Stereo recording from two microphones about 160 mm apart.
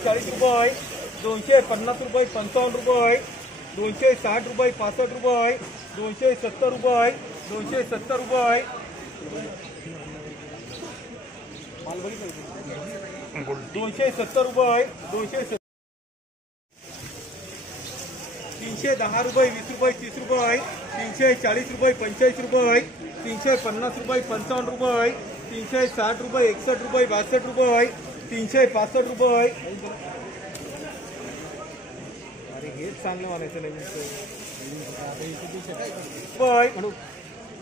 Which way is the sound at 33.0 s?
60° left (ahead or behind).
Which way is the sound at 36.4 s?
30° left (ahead or behind).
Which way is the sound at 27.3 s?
55° left (ahead or behind).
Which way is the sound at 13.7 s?
35° left (ahead or behind).